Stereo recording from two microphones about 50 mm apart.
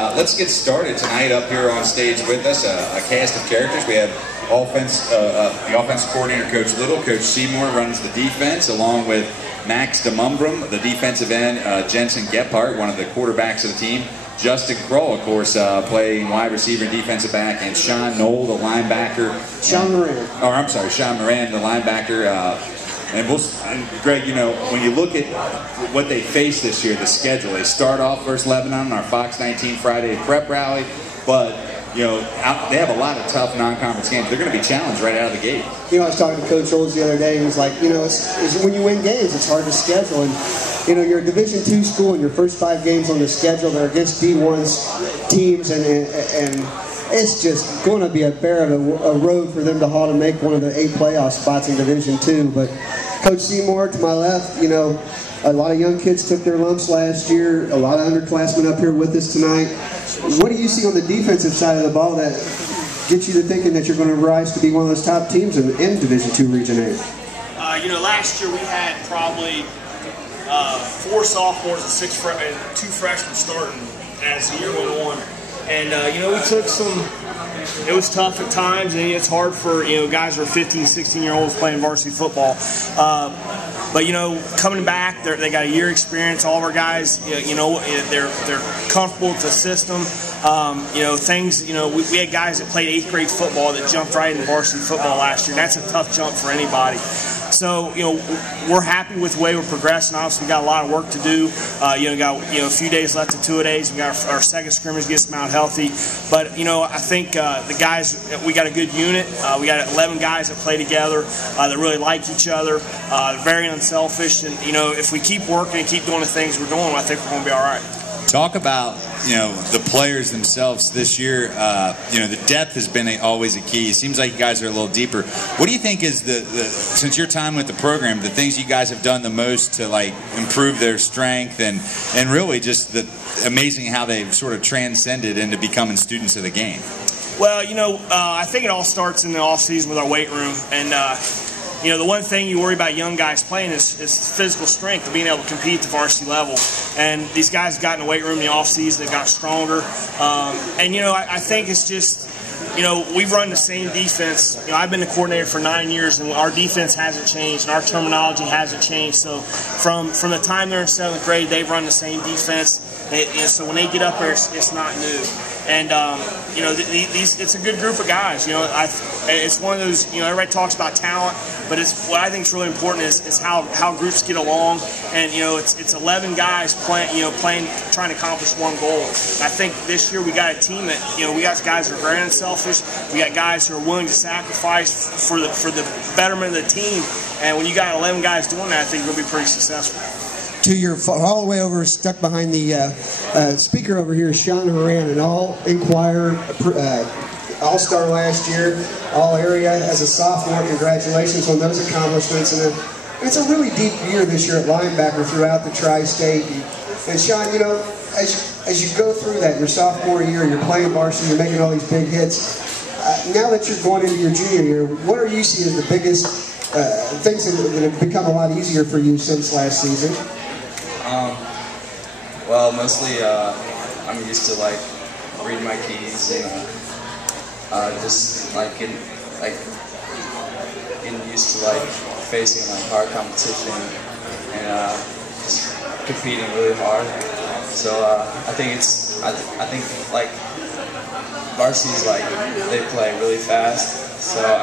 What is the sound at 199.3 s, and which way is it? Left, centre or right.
A man's voice, centre.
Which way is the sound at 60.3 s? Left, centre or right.
Left.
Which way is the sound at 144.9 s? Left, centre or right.
Left.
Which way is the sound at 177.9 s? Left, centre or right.
Left.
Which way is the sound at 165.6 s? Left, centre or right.
Left.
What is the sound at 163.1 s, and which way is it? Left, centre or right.
Speech, left.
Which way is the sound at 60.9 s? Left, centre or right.
Left.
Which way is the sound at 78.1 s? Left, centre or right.
Left.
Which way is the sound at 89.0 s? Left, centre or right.
Left.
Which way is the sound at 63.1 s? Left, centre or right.
Left.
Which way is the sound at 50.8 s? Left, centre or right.
Left.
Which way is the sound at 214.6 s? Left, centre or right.
Centre.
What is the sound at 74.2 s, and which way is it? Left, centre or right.
A man's voice, left.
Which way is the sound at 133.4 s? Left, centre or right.
Left.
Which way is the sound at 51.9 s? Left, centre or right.
Right.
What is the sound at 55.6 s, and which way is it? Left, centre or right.
A man's voice, left.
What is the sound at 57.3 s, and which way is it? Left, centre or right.
A man's voice, left.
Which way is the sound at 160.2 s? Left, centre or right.
Left.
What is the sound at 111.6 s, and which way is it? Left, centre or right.
A man's voice, centre.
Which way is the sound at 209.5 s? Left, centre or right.
Centre.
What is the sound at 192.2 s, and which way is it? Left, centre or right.
Speech, left.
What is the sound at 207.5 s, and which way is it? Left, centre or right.
Speech, centre.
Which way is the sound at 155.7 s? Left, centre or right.
Left.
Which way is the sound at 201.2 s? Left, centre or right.
Left.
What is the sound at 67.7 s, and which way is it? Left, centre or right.
A man's voice, left.